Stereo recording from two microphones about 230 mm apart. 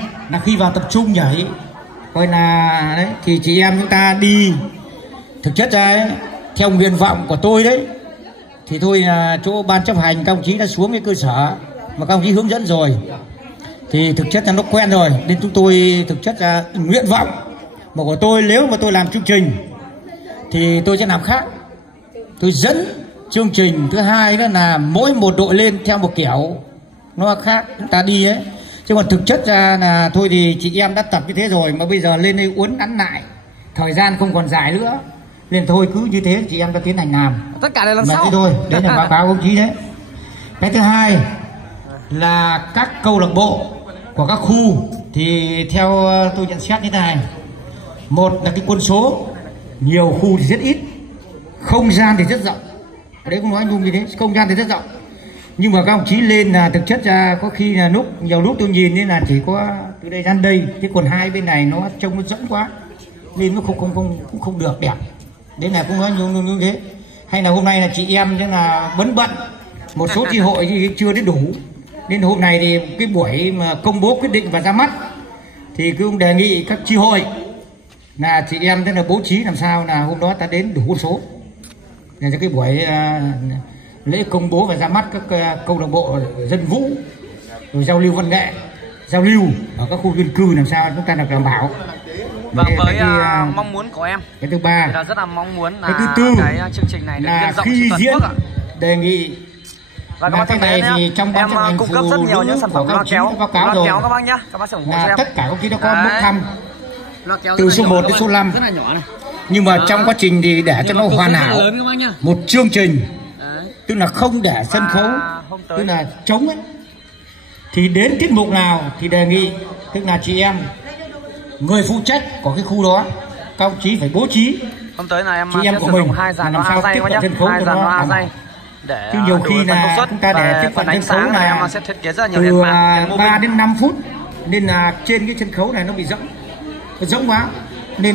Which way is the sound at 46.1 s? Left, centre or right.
Left.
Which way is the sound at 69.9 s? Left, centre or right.
Left.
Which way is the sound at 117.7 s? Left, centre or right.
Left.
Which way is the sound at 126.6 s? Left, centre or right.
Centre.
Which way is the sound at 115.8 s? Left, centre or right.
Left.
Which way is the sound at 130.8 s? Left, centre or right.
Centre.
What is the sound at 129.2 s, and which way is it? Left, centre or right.
A man's voice, left.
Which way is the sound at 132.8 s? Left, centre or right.
Left.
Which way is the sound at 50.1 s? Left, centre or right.
Left.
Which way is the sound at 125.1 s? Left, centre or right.
Centre.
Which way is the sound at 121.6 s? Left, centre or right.
Left.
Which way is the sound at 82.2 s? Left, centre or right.
Left.